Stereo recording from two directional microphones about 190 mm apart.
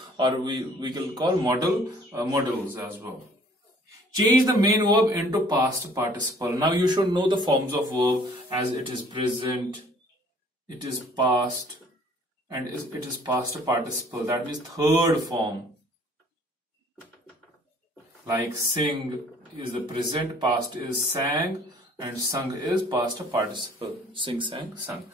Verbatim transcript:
or we, we can call model uh, models as well. Change the main verb into past participle. Now you should know the forms of verb as it is present, it is past, and it is past participle. That means third form. Like sing is the present, past is sang, and sung is past participle. Sing, sang, sung.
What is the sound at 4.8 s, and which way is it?
Speech, 20° right (ahead or behind).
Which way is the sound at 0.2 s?
25° right (ahead or behind).